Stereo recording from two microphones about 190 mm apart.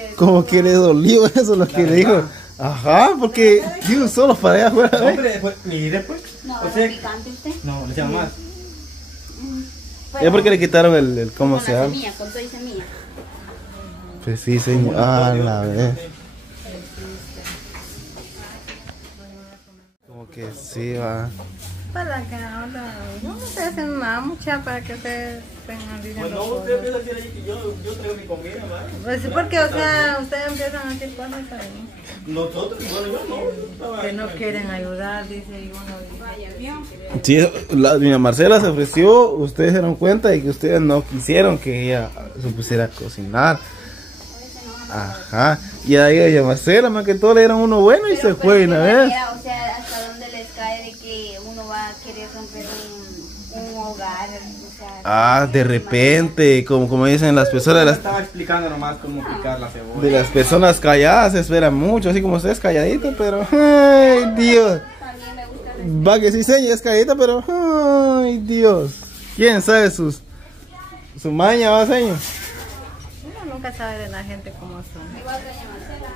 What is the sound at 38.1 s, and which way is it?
Speech, 10° right (ahead or behind).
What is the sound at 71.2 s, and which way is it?
Speech, 5° right (ahead or behind).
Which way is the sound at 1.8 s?
Centre (ahead or behind).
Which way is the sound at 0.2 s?
20° right (ahead or behind).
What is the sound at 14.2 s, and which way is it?
Speech, 10° right (ahead or behind).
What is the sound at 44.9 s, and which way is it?
Speech, 5° left (ahead or behind).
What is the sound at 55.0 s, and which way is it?
Mantra, centre (ahead or behind).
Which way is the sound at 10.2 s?
5° left (ahead or behind).